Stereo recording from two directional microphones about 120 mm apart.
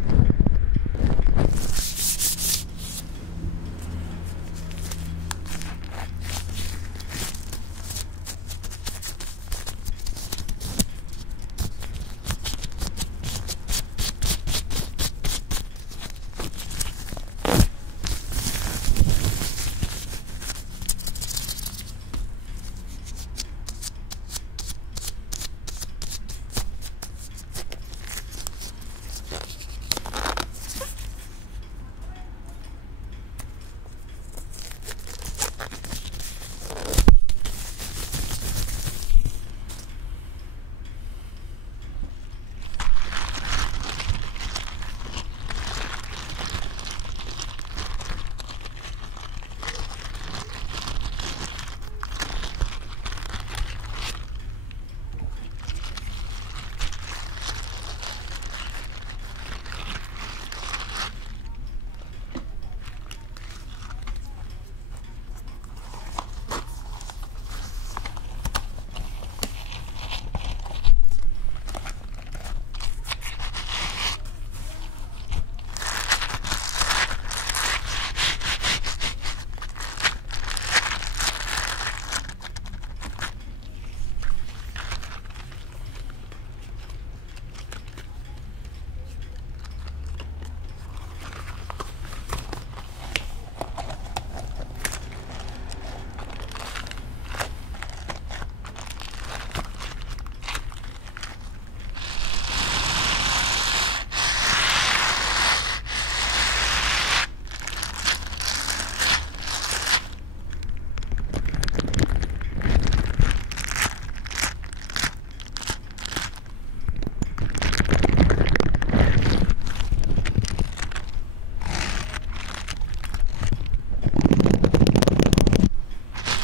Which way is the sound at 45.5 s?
25° left (ahead or behind).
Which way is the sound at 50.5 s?
40° right (ahead or behind).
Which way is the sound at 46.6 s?
40° right (ahead or behind).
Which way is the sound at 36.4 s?
5° right (ahead or behind).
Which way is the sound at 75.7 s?
20° left (ahead or behind).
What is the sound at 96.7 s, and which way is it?
Crushing, 5° right (ahead or behind).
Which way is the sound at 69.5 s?
60° left (ahead or behind).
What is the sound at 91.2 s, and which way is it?
Horse, 5° right (ahead or behind).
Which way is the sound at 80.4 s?
20° left (ahead or behind).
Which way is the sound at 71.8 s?
10° left (ahead or behind).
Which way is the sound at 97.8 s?
20° left (ahead or behind).